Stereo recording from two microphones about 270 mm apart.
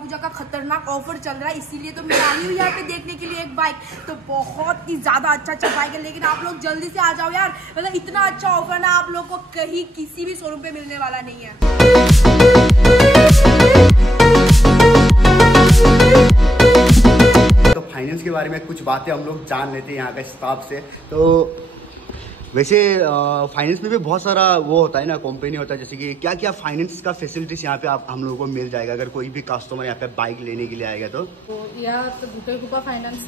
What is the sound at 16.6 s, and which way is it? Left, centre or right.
Music, centre.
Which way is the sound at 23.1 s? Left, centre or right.
Left.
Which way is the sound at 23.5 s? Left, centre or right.
Centre.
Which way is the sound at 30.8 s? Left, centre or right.
Centre.